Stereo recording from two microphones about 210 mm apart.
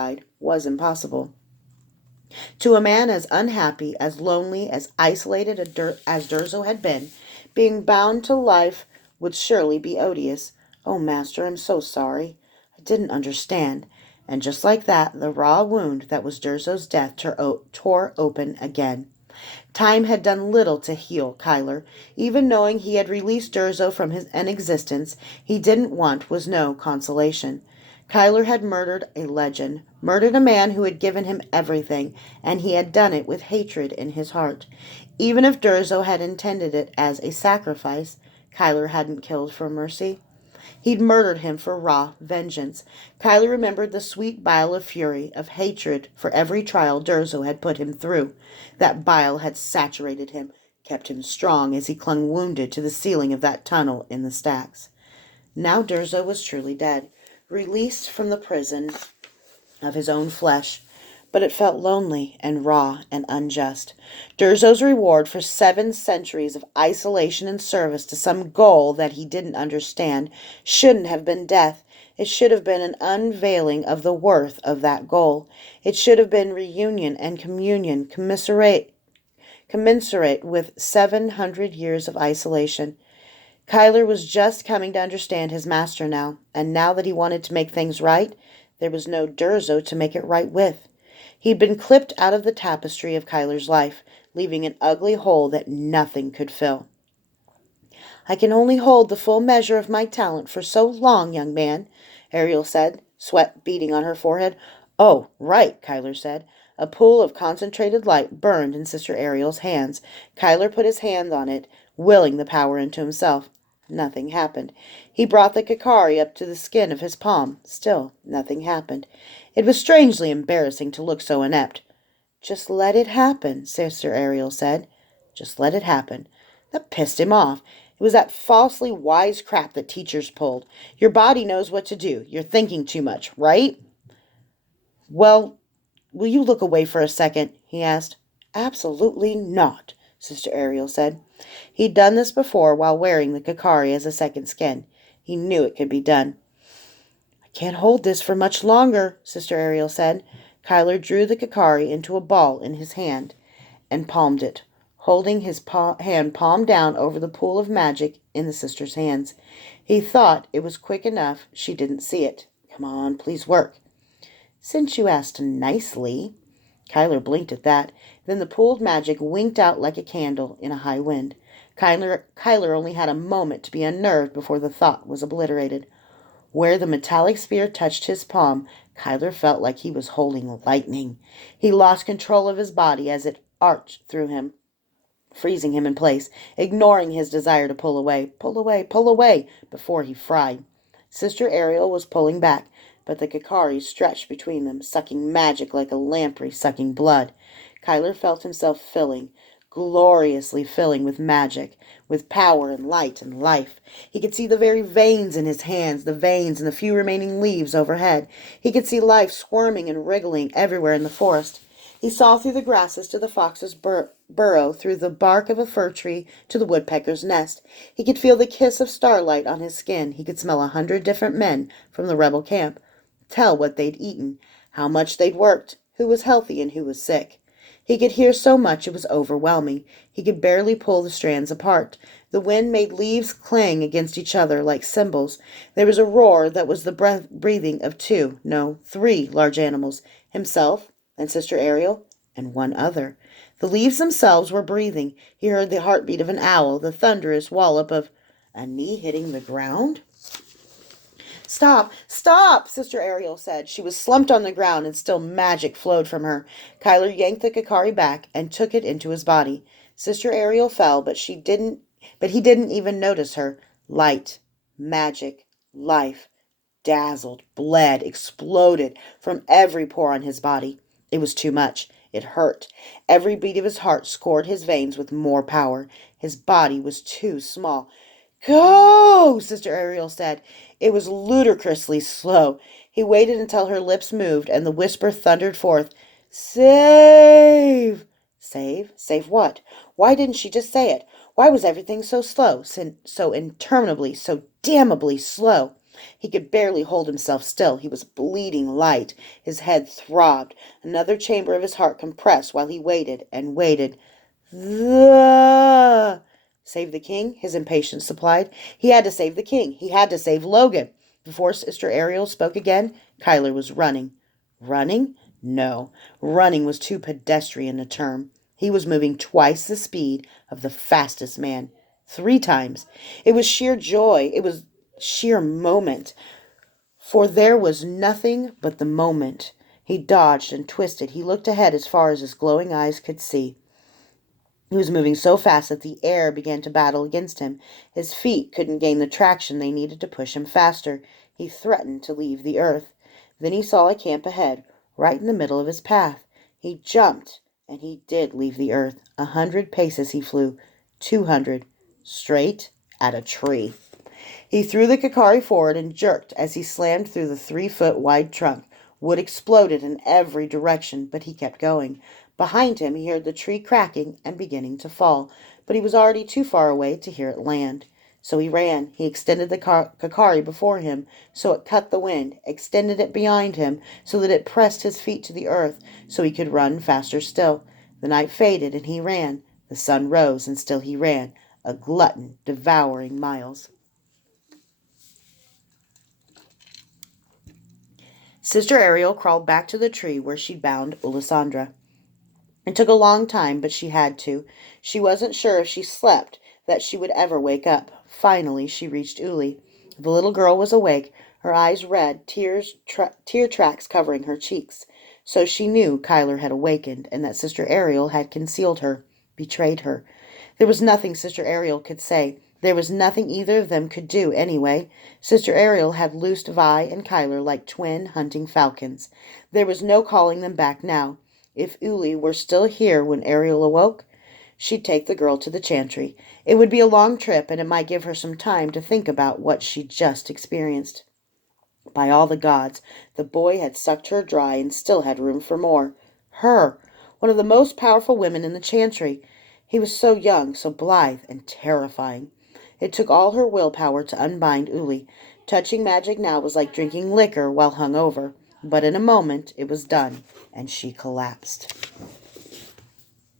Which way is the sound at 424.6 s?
55° left (ahead or behind).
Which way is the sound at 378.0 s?
50° left (ahead or behind).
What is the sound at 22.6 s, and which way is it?
Speech, 55° left (ahead or behind).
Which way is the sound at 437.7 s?
55° left (ahead or behind).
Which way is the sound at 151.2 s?
50° left (ahead or behind).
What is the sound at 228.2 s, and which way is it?
Speech, 20° left (ahead or behind).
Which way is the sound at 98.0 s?
15° left (ahead or behind).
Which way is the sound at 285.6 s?
25° left (ahead or behind).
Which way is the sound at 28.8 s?
20° left (ahead or behind).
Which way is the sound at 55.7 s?
25° left (ahead or behind).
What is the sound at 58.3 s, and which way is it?
A woman's voice, 65° left (ahead or behind).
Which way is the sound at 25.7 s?
20° left (ahead or behind).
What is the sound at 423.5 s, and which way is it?
Speech, 25° left (ahead or behind).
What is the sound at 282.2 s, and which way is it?
Speech, 45° left (ahead or behind).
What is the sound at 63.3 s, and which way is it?
Speech, 35° left (ahead or behind).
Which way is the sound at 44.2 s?
55° left (ahead or behind).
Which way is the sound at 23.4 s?
20° left (ahead or behind).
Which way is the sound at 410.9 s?
55° left (ahead or behind).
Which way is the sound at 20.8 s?
55° left (ahead or behind).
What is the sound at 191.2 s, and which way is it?
A woman's voice, 20° left (ahead or behind).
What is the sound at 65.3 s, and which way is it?
Speech, 20° left (ahead or behind).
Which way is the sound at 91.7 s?
15° left (ahead or behind).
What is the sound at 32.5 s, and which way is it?
Speech, 55° left (ahead or behind).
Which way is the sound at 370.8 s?
45° left (ahead or behind).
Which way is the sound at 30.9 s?
55° left (ahead or behind).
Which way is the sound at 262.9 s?
15° left (ahead or behind).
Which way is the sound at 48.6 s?
55° left (ahead or behind).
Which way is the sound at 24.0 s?
25° left (ahead or behind).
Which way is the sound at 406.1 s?
55° left (ahead or behind).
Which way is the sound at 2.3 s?
20° left (ahead or behind).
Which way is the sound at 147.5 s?
50° left (ahead or behind).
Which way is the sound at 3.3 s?
55° left (ahead or behind).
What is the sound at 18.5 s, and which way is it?
Speech, 55° left (ahead or behind).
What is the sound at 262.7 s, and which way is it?
Speech, 40° left (ahead or behind).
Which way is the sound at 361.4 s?
50° left (ahead or behind).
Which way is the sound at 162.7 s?
30° left (ahead or behind).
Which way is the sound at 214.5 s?
40° left (ahead or behind).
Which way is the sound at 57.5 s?
45° left (ahead or behind).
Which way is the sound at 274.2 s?
20° left (ahead or behind).